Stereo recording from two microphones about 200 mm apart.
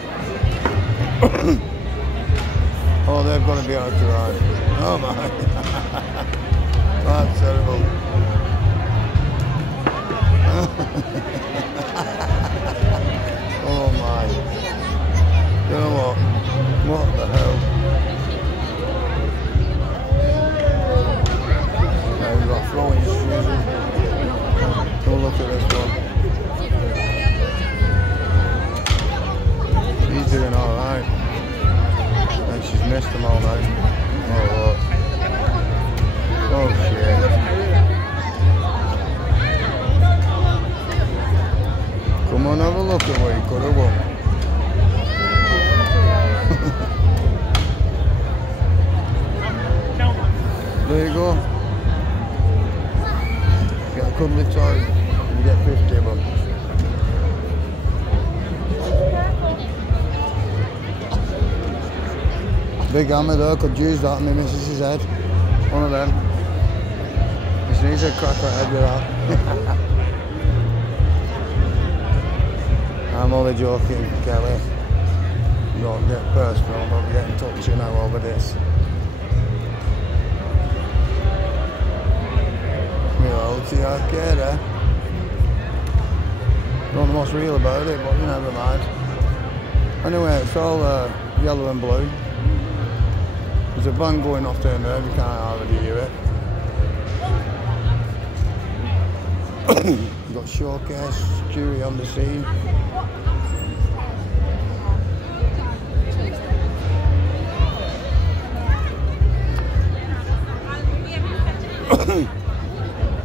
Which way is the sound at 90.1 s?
10° right (ahead or behind).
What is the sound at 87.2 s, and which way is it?
Speech, 10° right (ahead or behind).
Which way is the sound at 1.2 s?
5° left (ahead or behind).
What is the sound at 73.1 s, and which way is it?
Speech, 10° right (ahead or behind).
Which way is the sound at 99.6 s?
25° right (ahead or behind).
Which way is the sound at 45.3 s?
50° left (ahead or behind).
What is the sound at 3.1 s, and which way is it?
Speech, 10° right (ahead or behind).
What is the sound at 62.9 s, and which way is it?
A man's voice, 25° right (ahead or behind).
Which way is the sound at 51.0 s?
5° right (ahead or behind).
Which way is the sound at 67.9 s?
55° right (ahead or behind).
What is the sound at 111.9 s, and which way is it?
Speech, 30° right (ahead or behind).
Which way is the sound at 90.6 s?
10° right (ahead or behind).